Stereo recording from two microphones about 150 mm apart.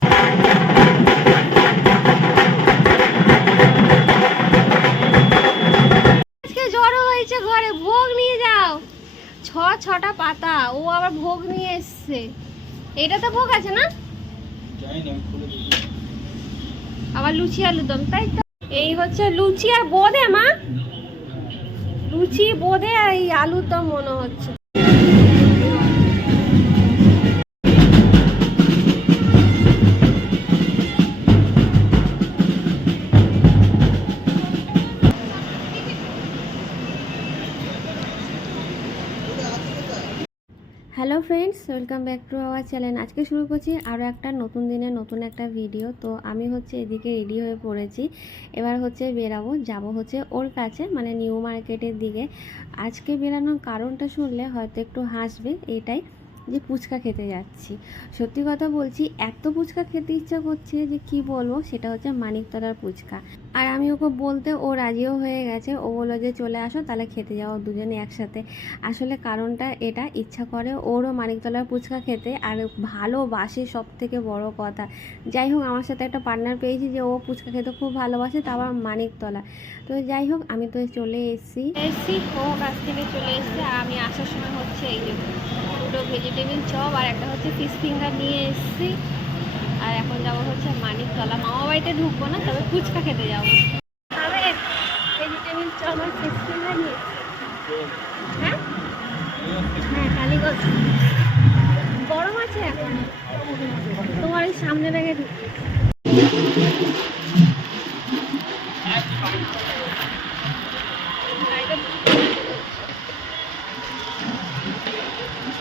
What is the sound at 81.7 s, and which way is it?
Speech, 5° right (ahead or behind).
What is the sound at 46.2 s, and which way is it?
A woman's voice, 25° left (ahead or behind).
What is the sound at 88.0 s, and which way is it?
Speech, 5° right (ahead or behind).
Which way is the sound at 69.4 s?
20° left (ahead or behind).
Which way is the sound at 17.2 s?
Centre (ahead or behind).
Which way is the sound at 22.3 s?
10° left (ahead or behind).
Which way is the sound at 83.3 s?
Centre (ahead or behind).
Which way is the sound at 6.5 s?
Centre (ahead or behind).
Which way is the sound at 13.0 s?
Centre (ahead or behind).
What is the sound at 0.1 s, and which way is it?
Music, 20° left (ahead or behind).